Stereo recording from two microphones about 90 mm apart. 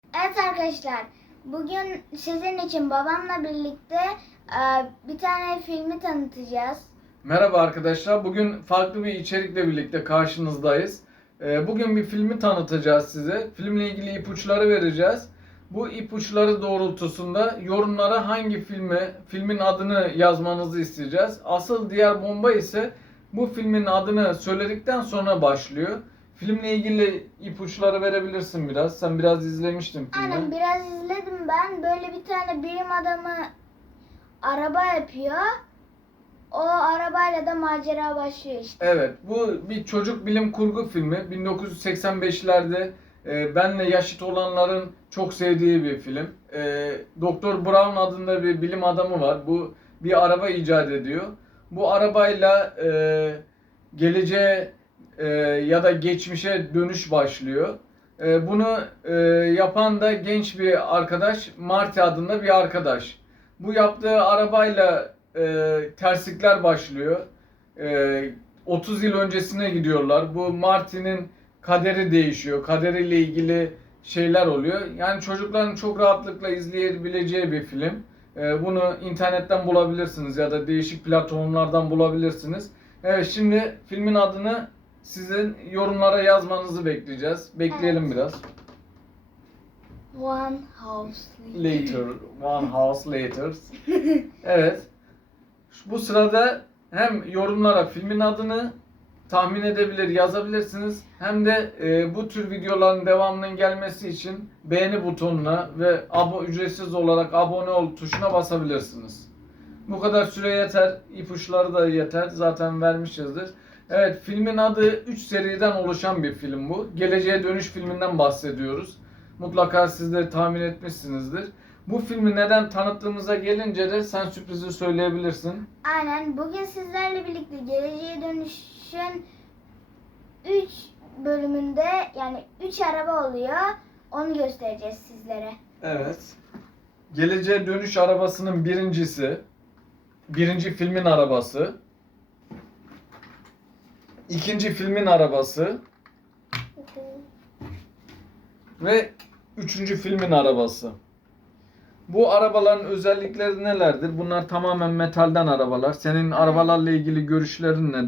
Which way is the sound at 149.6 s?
15° left (ahead or behind).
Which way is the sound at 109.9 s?
20° left (ahead or behind).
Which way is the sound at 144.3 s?
30° left (ahead or behind).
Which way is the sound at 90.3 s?
15° right (ahead or behind).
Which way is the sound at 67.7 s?
15° left (ahead or behind).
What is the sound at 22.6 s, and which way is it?
Speech, 15° left (ahead or behind).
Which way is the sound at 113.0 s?
20° left (ahead or behind).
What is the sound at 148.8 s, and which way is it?
Speech, 55° left (ahead or behind).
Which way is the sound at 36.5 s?
15° right (ahead or behind).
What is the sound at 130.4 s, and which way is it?
Child singing, 20° right (ahead or behind).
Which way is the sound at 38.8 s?
20° left (ahead or behind).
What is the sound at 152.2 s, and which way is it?
A man's voice, 20° left (ahead or behind).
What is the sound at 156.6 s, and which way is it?
A man's voice, 20° left (ahead or behind).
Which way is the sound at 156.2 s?
40° left (ahead or behind).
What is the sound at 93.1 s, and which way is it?
A man's voice, 20° left (ahead or behind).